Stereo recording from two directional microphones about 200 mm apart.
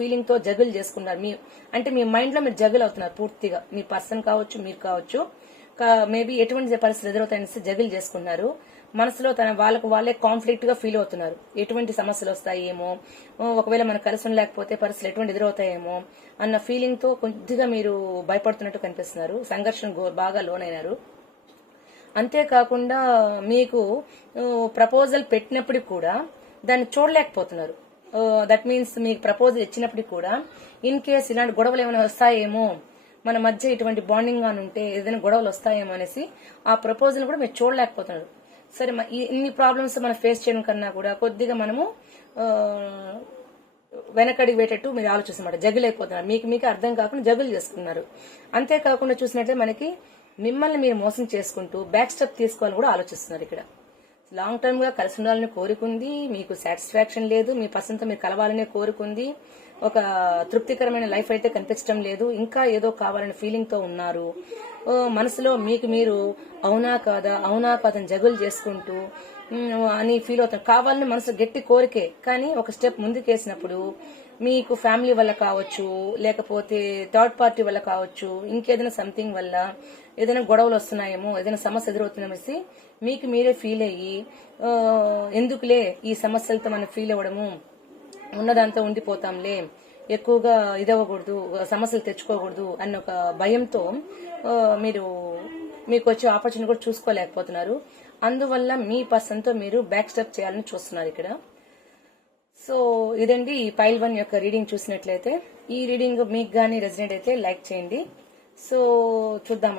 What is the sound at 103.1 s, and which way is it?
A woman's voice, 50° left (ahead or behind).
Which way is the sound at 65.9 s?
50° left (ahead or behind).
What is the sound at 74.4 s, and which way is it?
A woman's voice, 45° left (ahead or behind).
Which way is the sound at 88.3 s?
45° left (ahead or behind).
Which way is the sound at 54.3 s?
45° left (ahead or behind).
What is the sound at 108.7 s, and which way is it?
A woman's voice, 50° left (ahead or behind).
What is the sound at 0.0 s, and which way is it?
A woman's voice, 45° left (ahead or behind).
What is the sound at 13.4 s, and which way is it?
A woman's voice, 50° left (ahead or behind).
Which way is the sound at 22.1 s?
50° left (ahead or behind).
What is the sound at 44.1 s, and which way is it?
A woman's voice, 45° left (ahead or behind).